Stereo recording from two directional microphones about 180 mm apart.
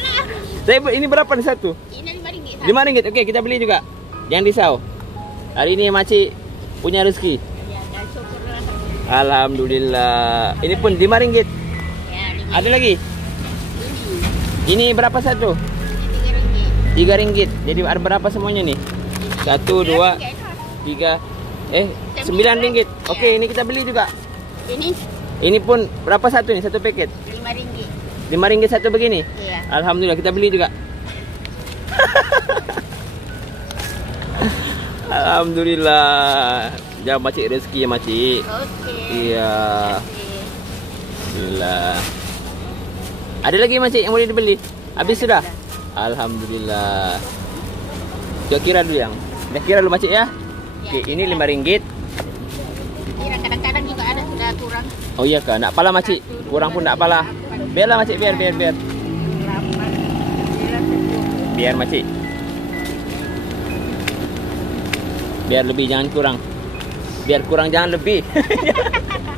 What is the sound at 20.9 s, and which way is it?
Speech, 30° right (ahead or behind).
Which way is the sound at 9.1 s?
15° right (ahead or behind).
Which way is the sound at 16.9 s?
20° right (ahead or behind).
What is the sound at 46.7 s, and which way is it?
Speech, 25° right (ahead or behind).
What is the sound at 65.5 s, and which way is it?
Speech, 25° right (ahead or behind).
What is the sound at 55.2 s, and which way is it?
Speech, 20° right (ahead or behind).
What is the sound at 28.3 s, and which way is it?
Speech, 15° right (ahead or behind).